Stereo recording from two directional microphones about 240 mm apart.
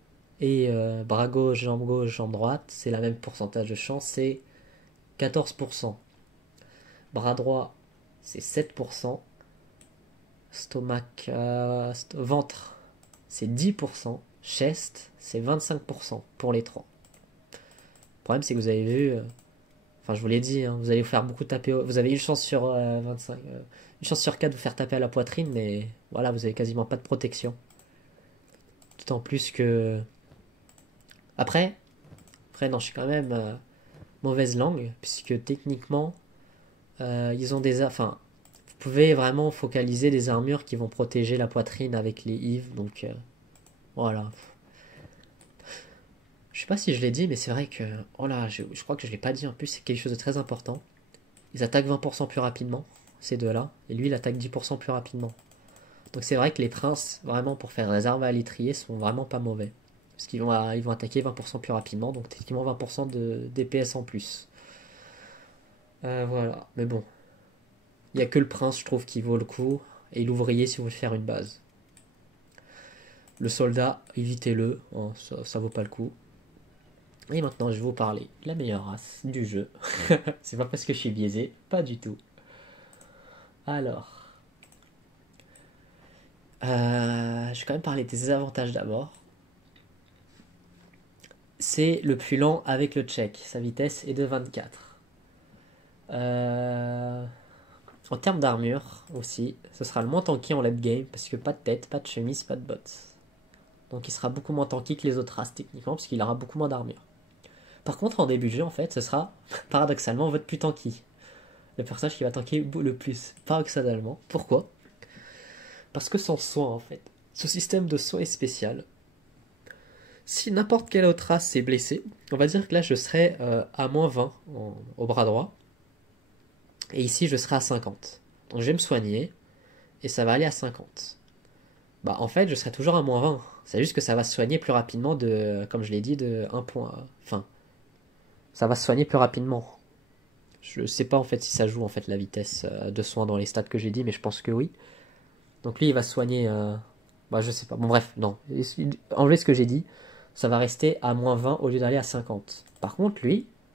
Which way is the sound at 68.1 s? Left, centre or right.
Right.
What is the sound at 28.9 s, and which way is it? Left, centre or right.
Speech, right.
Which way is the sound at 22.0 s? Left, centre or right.
Right.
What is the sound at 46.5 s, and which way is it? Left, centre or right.
Speech, right.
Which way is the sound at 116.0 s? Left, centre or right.
Right.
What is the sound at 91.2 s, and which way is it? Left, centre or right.
Speech, right.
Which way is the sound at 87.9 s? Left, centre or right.
Right.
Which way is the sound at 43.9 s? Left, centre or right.
Right.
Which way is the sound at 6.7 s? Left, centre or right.
Right.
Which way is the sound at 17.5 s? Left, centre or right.
Right.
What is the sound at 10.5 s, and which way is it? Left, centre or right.
Speech, right.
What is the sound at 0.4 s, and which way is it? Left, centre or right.
Speech, right.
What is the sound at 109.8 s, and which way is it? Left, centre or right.
Speech, right.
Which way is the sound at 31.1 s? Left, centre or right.
Right.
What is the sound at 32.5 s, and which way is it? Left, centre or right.
Speech, right.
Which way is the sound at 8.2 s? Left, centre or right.
Right.